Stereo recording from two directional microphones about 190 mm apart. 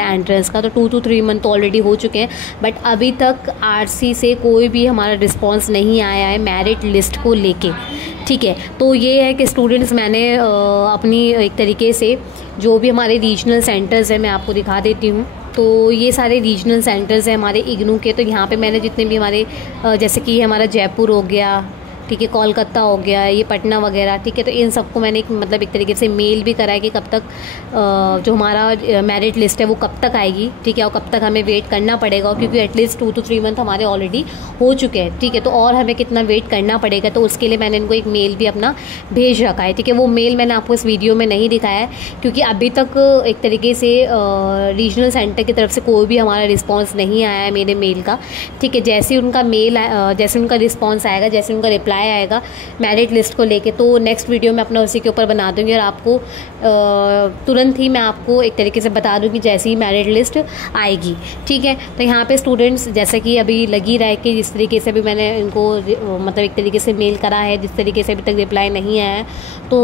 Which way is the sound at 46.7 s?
50° left (ahead or behind).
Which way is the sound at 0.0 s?
45° left (ahead or behind).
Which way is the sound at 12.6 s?
40° left (ahead or behind).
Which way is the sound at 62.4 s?
35° left (ahead or behind).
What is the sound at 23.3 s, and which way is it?
Speech, 50° left (ahead or behind).